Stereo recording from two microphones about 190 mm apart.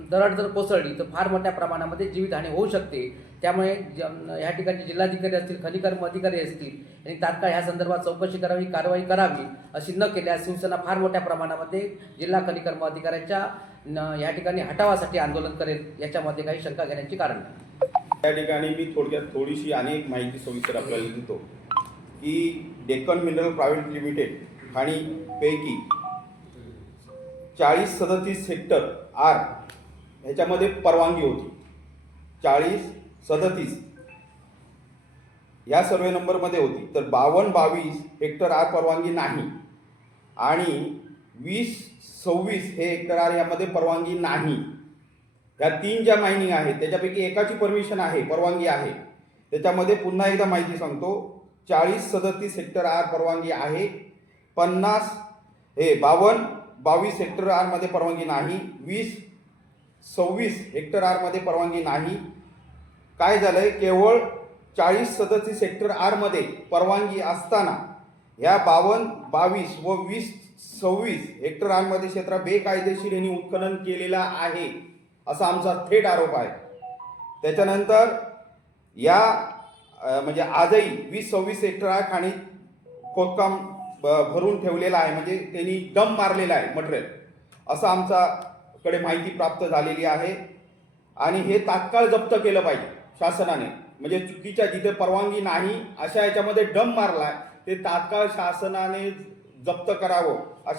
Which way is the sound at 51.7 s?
10° left (ahead or behind).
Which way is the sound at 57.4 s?
10° left (ahead or behind).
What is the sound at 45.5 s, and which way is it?
A man's voice, 10° left (ahead or behind).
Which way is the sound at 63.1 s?
10° left (ahead or behind).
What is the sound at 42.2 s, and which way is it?
A man's voice, 10° left (ahead or behind).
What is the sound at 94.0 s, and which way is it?
Speech, 10° left (ahead or behind).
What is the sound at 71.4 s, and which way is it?
A man's voice, 10° left (ahead or behind).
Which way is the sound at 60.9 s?
10° left (ahead or behind).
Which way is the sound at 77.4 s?
10° left (ahead or behind).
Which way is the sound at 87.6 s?
10° left (ahead or behind).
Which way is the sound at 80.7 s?
10° left (ahead or behind).